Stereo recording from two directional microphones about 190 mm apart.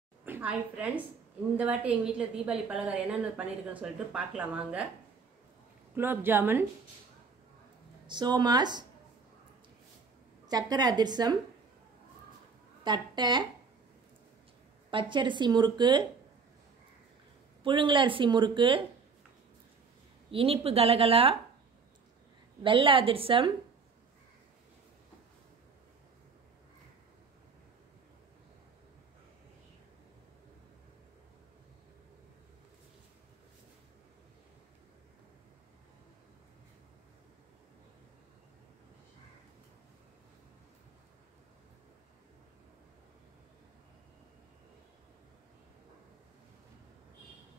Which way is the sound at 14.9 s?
25° right (ahead or behind).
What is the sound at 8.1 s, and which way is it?
Speech, 20° right (ahead or behind).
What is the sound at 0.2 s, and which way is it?
A woman's voice, 10° right (ahead or behind).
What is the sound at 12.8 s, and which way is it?
A woman's voice, 25° right (ahead or behind).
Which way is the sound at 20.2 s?
30° right (ahead or behind).